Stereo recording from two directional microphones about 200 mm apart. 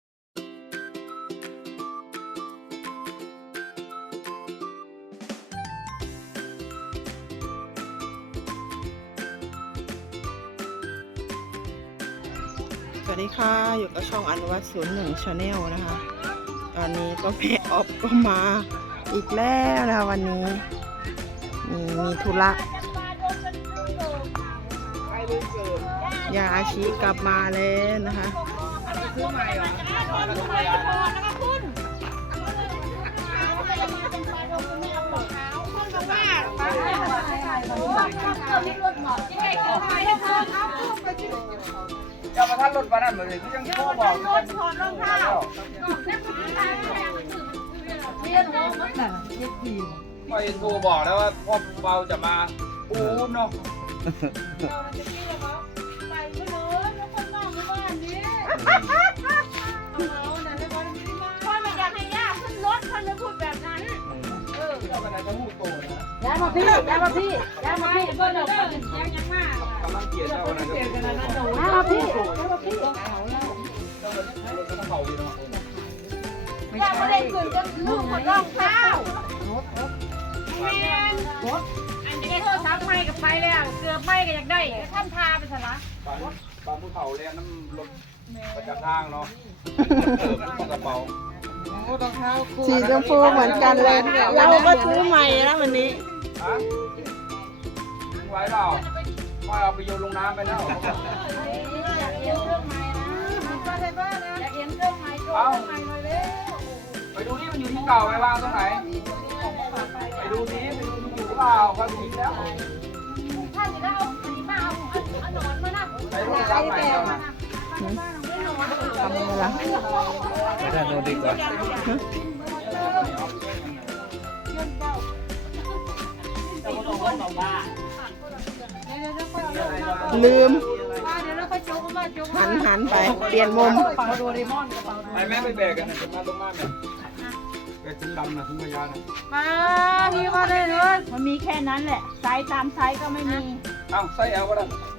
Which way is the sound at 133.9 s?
Centre (ahead or behind).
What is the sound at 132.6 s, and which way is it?
Speech, 30° right (ahead or behind).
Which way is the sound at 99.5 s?
Centre (ahead or behind).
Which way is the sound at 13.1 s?
35° right (ahead or behind).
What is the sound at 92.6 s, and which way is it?
A woman's voice, 20° right (ahead or behind).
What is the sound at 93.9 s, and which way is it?
Speech, 50° right (ahead or behind).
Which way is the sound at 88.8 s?
10° left (ahead or behind).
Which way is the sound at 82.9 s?
15° left (ahead or behind).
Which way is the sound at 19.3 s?
5° right (ahead or behind).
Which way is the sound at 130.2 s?
35° right (ahead or behind).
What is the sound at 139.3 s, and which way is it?
Child singing, centre (ahead or behind).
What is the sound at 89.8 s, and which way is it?
Speech, 15° right (ahead or behind).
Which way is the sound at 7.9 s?
Centre (ahead or behind).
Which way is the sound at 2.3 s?
Centre (ahead or behind).